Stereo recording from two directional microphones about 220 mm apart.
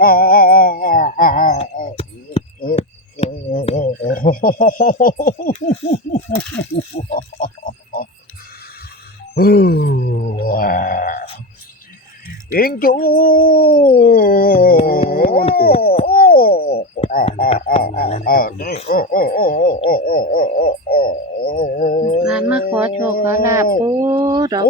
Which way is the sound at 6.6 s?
45° left (ahead or behind).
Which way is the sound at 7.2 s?
40° left (ahead or behind).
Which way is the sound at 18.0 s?
40° left (ahead or behind).